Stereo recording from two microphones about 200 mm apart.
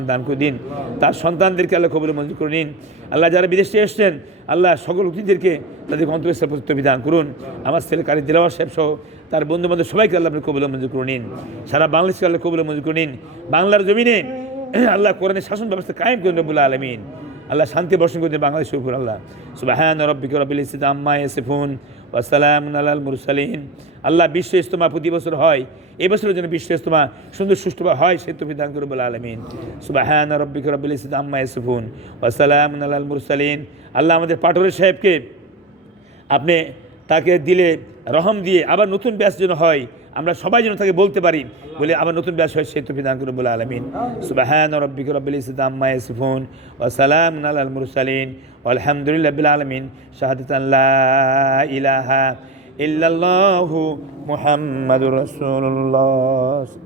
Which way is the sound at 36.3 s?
30° right (ahead or behind).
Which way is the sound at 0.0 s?
30° right (ahead or behind).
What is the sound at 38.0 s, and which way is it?
A man's voice, 30° right (ahead or behind).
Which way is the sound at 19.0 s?
35° right (ahead or behind).